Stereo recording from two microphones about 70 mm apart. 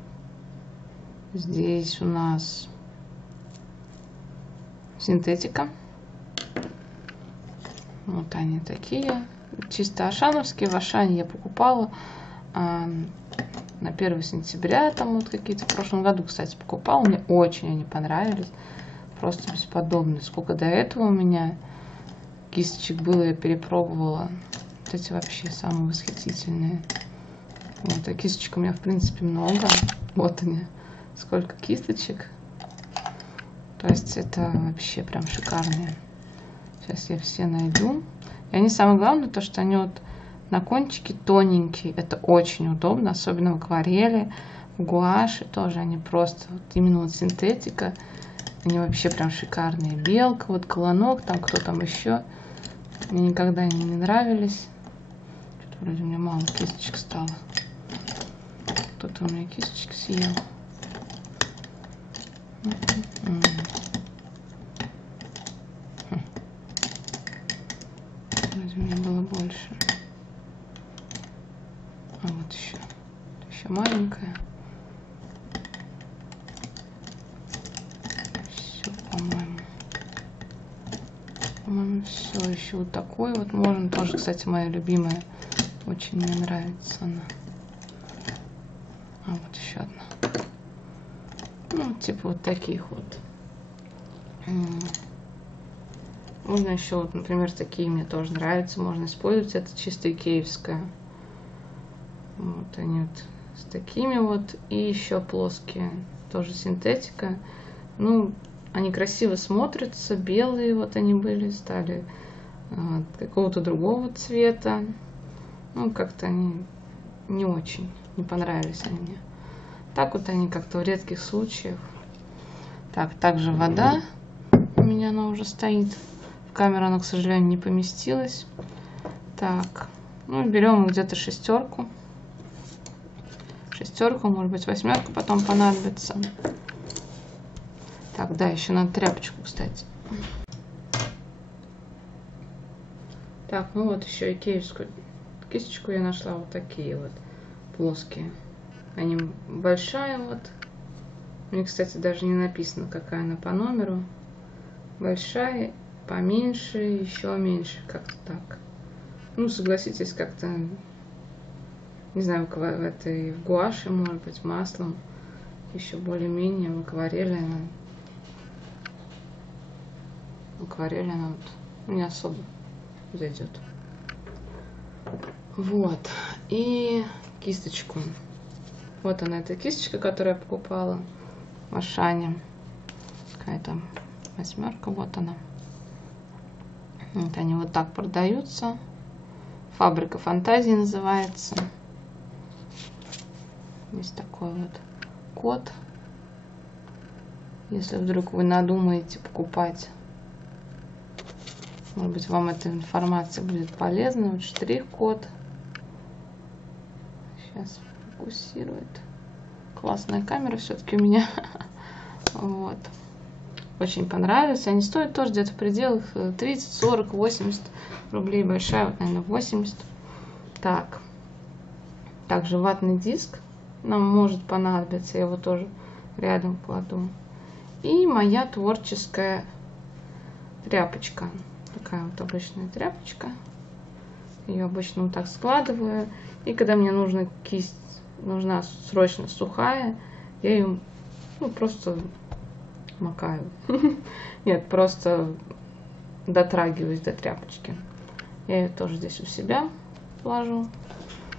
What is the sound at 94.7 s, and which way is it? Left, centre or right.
Speech, left.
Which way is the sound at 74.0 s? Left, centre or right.
Centre.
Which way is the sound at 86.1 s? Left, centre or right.
Left.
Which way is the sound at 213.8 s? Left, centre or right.
Centre.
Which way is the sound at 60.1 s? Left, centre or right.
Left.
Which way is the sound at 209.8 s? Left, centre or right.
Centre.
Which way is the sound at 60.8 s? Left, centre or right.
Left.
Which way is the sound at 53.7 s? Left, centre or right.
Left.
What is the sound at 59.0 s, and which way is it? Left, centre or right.
Speech, centre.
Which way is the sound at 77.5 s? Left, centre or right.
Left.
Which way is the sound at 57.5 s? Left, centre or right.
Left.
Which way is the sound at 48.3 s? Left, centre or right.
Left.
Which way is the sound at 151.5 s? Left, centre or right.
Centre.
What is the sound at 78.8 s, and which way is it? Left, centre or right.
Typing, left.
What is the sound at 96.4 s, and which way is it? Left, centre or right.
Speech, left.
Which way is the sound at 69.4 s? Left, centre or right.
Centre.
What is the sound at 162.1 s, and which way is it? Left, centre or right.
Speech, centre.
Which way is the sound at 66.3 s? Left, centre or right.
Left.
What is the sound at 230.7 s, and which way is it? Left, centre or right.
A woman's voice, centre.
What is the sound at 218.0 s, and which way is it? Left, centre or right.
Speech, centre.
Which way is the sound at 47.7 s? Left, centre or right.
Left.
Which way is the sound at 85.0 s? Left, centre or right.
Left.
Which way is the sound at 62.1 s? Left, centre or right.
Left.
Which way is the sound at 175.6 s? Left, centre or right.
Centre.